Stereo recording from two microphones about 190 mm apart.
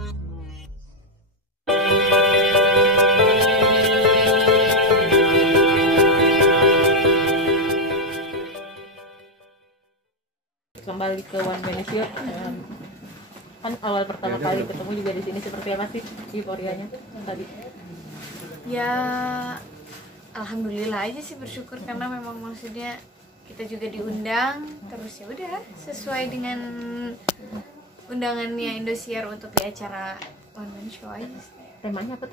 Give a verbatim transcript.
Kembali ke One Benefit, um, kan awal pertama ya, kali ketemu juga di sini, seperti apa sih euforianya tadi? Ya, alhamdulillah aja sih, bersyukur karena memang maksudnya kita juga diundang, terus ya udah sesuai dengan undangannya Indosiar untuk di acara One Man Show aja. Temanya apa?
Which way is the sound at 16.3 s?
30° left (ahead or behind).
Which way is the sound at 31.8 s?
25° left (ahead or behind).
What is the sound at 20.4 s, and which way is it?
A woman's voice, 5° left (ahead or behind).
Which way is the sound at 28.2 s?
Centre (ahead or behind).